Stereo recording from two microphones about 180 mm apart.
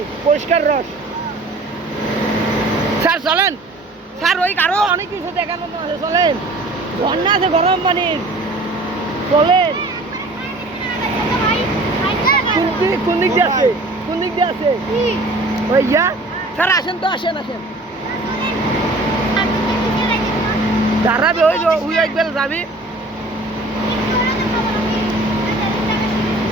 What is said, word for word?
পরিষ্কার রস। স্যার চলেন স্যার, ওই কারো অনেক কিছু দেখানো আছে, চলেন। ঝর্ণা আছে গরম পানির, চলেন। কোন দিক দিয়ে আছে? কোন দিক দিয়ে আছে? ওই যা স্যার, আসেন তো, আসেন আসেন। দাঁড়াবে ওই ওই একবার যাবি।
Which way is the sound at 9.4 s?
25° right (ahead or behind).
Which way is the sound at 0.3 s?
40° right (ahead or behind).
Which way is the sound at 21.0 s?
10° right (ahead or behind).